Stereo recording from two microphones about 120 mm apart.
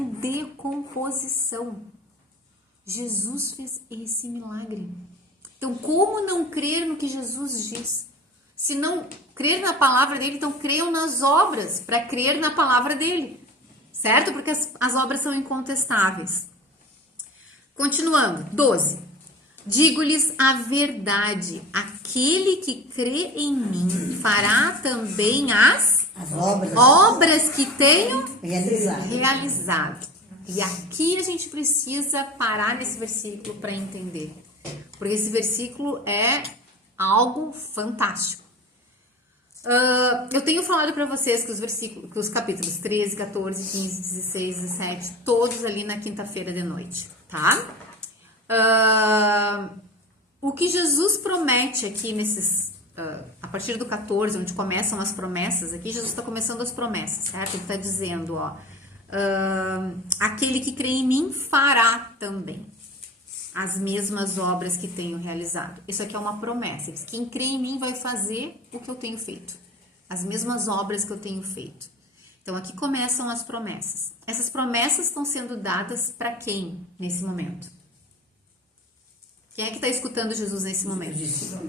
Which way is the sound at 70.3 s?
25° right (ahead or behind).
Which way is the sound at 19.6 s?
15° left (ahead or behind).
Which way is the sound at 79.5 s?
20° right (ahead or behind).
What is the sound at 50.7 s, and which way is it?
A woman's voice, 20° right (ahead or behind).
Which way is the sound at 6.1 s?
20° right (ahead or behind).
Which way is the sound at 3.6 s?
20° right (ahead or behind).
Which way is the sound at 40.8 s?
15° right (ahead or behind).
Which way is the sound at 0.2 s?
25° right (ahead or behind).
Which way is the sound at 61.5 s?
20° right (ahead or behind).